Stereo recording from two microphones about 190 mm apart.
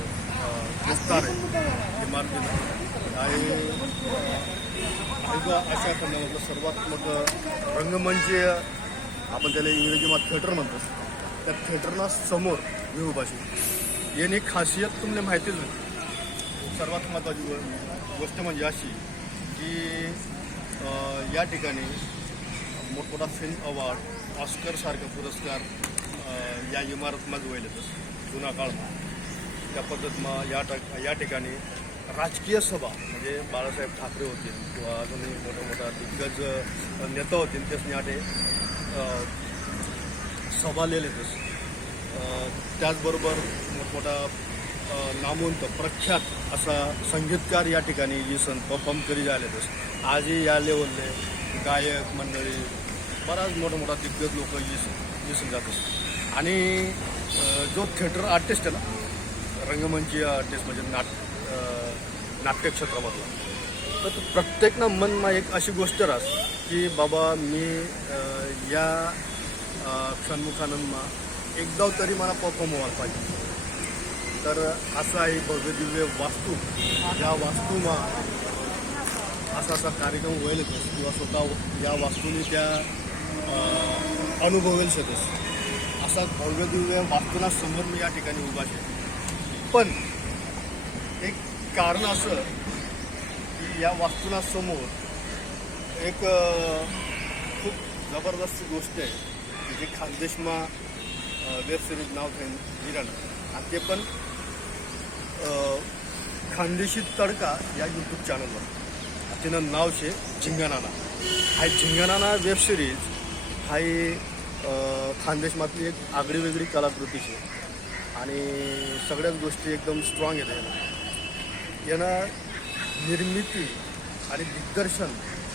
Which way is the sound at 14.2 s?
5° left (ahead or behind).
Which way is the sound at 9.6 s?
20° right (ahead or behind).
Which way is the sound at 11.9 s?
15° right (ahead or behind).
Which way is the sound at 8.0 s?
Centre (ahead or behind).